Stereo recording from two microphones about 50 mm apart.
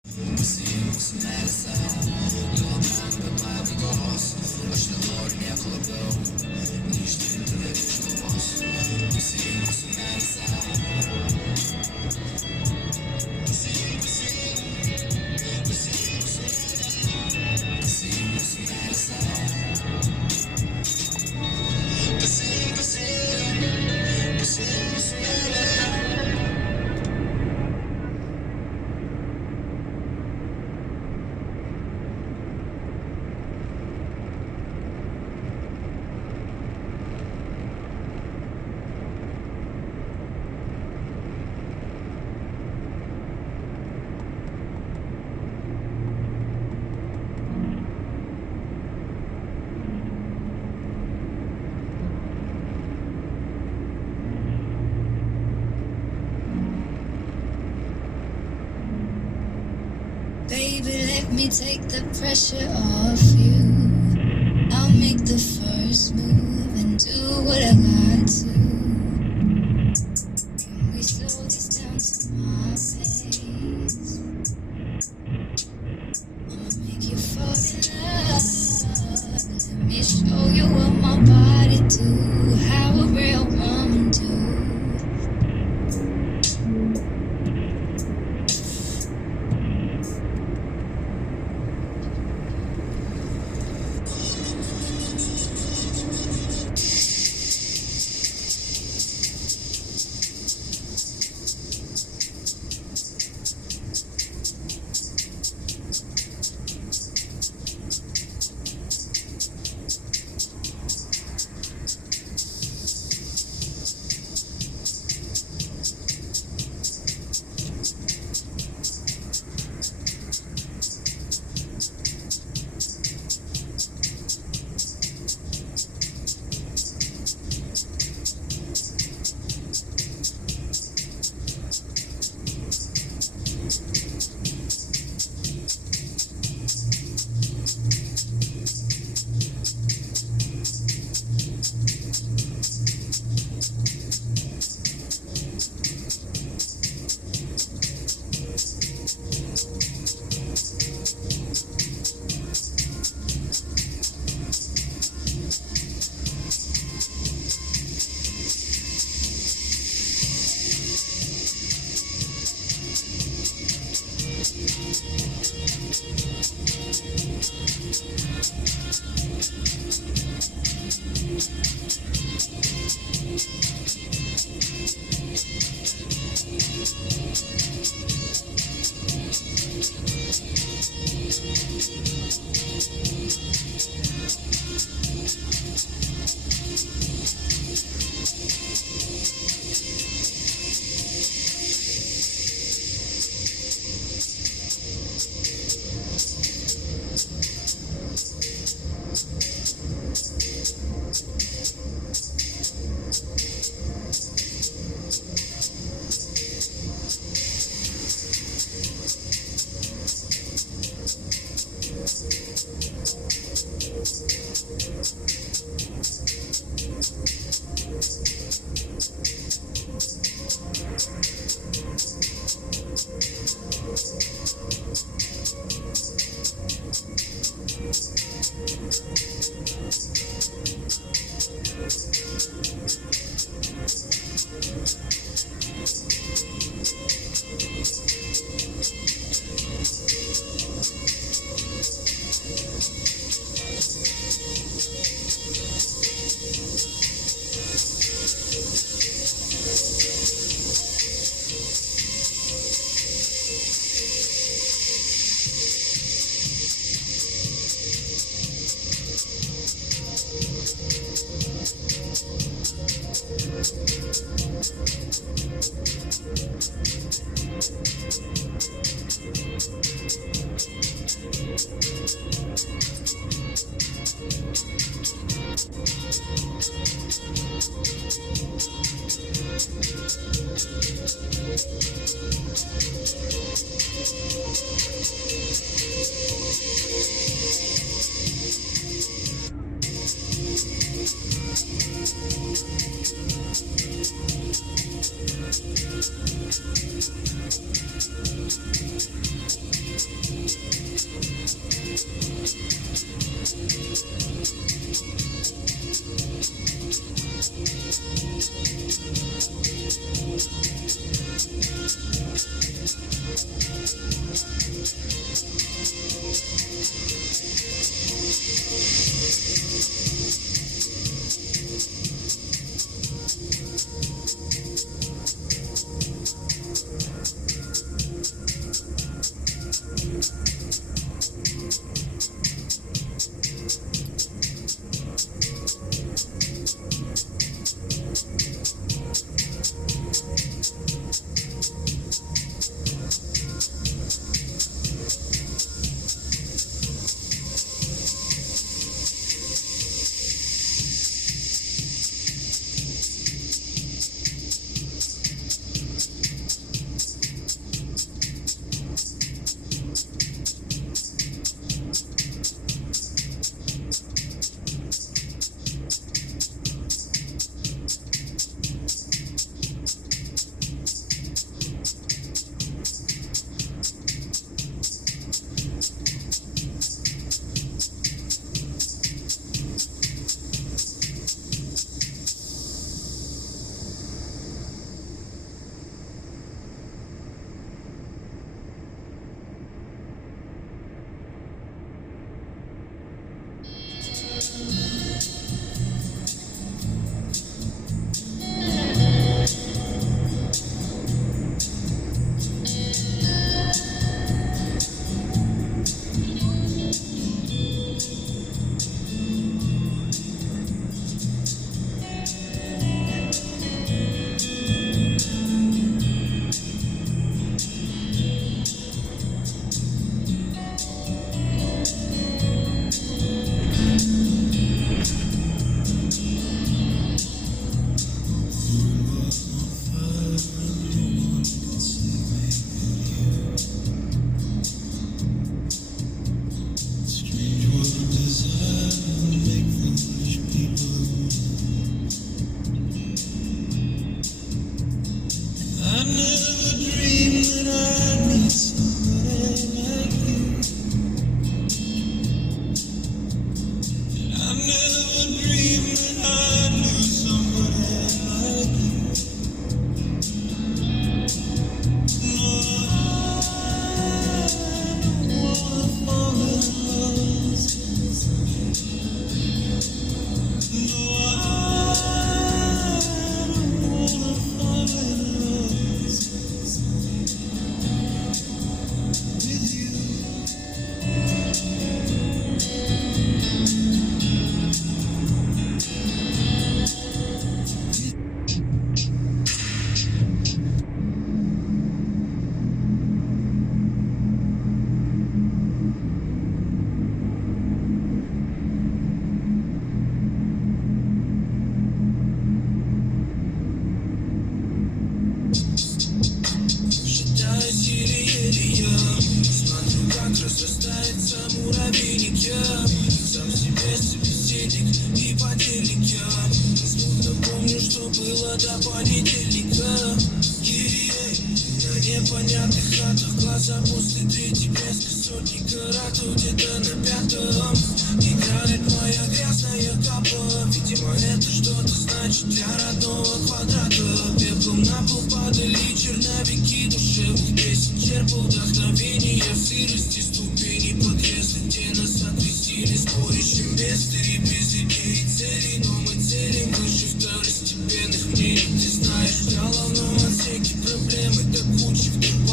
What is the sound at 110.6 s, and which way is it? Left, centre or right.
Music, left.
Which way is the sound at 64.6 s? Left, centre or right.
Left.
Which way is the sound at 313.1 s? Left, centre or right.
Left.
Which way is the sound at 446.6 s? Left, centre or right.
Left.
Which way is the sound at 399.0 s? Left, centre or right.
Left.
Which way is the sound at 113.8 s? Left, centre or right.
Left.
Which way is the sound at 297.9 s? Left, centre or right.
Left.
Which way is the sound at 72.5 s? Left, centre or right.
Left.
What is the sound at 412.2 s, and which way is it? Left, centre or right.
Music, right.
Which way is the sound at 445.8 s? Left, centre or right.
Left.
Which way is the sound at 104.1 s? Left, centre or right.
Right.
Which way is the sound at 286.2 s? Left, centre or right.
Left.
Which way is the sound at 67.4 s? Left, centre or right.
Left.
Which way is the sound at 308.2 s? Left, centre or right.
Left.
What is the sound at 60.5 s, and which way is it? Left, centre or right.
Vehicle, right.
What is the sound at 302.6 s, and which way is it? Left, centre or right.
Music, left.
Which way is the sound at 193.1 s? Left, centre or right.
Left.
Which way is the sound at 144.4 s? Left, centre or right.
Left.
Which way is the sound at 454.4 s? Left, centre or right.
Right.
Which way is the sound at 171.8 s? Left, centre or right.
Left.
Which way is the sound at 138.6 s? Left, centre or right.
Left.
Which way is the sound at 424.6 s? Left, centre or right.
Left.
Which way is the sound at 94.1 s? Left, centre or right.
Left.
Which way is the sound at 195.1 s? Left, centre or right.
Left.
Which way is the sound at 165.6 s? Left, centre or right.
Left.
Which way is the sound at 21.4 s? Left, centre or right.
Left.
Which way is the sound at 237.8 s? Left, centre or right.
Left.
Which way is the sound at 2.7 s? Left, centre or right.
Left.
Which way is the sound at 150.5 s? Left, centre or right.
Left.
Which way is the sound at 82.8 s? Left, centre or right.
Left.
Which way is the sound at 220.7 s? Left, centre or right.
Left.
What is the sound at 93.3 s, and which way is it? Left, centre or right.
Vehicle, centre.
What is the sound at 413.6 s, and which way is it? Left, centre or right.
Music, right.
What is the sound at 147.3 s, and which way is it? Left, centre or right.
Music, right.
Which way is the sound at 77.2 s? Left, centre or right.
Left.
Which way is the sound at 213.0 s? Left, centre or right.
Left.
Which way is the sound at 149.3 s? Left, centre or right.
Left.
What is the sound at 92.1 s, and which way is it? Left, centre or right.
Vehicle, centre.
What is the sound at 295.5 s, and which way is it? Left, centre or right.
Music, left.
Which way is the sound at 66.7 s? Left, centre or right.
Left.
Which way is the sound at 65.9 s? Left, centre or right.
Left.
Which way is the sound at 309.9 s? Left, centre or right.
Left.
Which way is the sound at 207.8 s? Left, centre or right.
Left.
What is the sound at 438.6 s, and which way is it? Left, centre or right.
Music, left.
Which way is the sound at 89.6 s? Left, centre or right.
Centre.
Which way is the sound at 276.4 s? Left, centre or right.
Left.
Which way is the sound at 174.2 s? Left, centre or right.
Left.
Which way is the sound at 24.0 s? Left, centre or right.
Right.